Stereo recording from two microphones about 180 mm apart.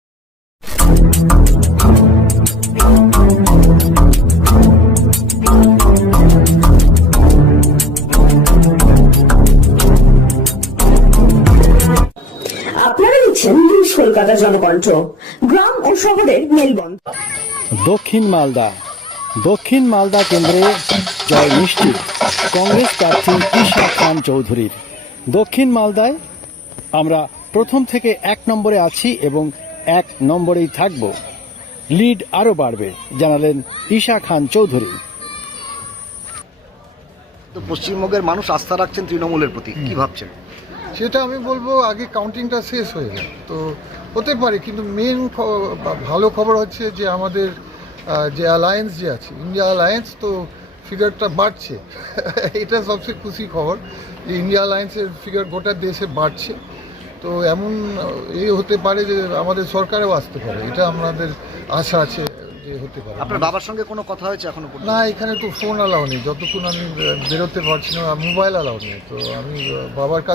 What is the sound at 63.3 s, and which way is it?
Speech, 25° right (ahead or behind).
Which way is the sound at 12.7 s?
45° left (ahead or behind).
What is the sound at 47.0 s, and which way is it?
Speech, 20° right (ahead or behind).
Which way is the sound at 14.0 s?
45° left (ahead or behind).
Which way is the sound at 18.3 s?
35° left (ahead or behind).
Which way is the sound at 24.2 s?
45° left (ahead or behind).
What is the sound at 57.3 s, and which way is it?
Speech, 25° right (ahead or behind).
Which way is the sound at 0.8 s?
Centre (ahead or behind).